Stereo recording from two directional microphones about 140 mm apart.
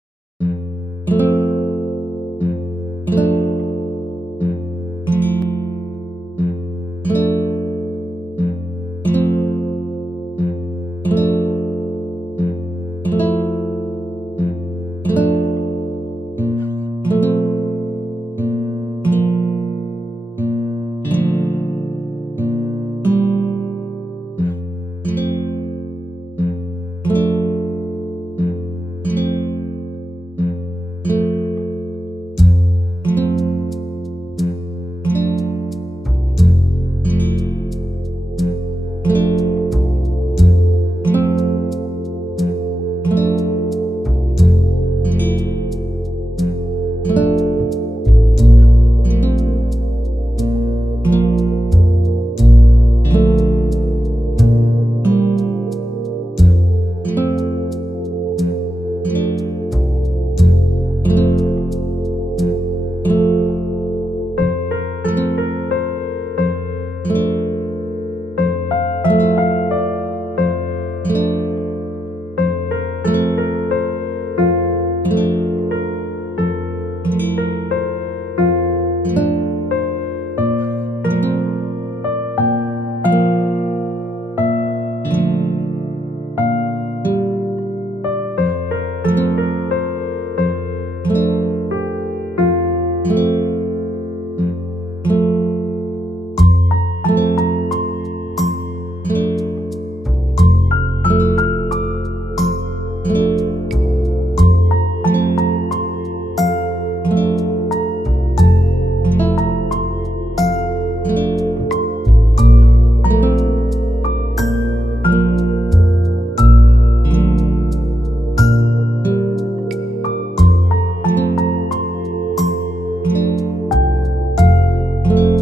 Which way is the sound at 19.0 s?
15° left (ahead or behind).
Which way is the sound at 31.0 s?
15° left (ahead or behind).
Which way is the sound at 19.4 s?
30° left (ahead or behind).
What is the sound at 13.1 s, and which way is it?
Music, 15° left (ahead or behind).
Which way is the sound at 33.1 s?
15° left (ahead or behind).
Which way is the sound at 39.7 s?
Centre (ahead or behind).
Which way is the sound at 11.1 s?
15° left (ahead or behind).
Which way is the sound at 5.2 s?
15° left (ahead or behind).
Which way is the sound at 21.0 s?
15° left (ahead or behind).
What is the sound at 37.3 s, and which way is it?
Music, 20° left (ahead or behind).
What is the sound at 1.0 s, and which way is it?
Music, 15° left (ahead or behind).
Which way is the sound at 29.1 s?
15° left (ahead or behind).